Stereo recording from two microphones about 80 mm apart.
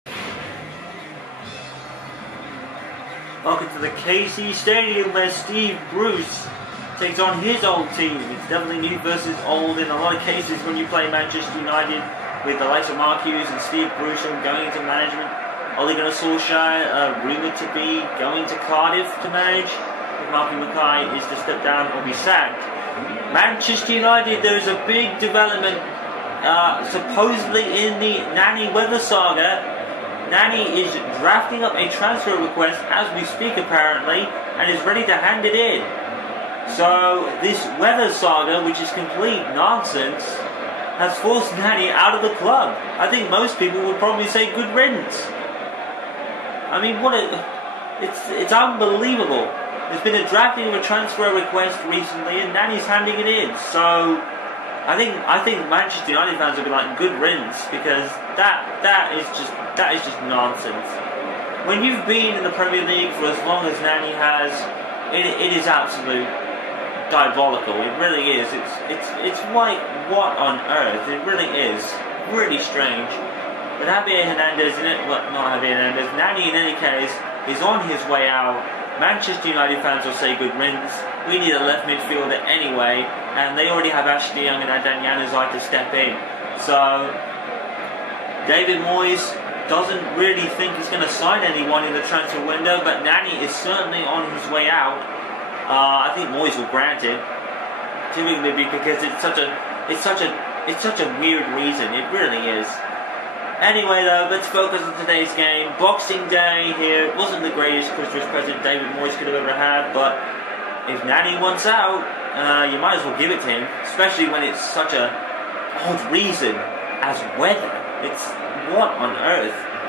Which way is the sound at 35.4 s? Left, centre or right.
Left.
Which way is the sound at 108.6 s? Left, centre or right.
Left.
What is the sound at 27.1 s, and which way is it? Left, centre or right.
A man's voice, left.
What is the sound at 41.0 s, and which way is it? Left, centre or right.
A man's voice, left.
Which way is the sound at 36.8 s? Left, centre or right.
Left.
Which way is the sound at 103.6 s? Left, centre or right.
Left.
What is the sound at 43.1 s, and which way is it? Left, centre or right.
A man's voice, left.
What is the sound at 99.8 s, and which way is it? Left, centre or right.
A man's voice, left.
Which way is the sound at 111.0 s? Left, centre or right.
Left.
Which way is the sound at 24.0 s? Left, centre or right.
Left.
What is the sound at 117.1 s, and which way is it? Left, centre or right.
A man's voice, left.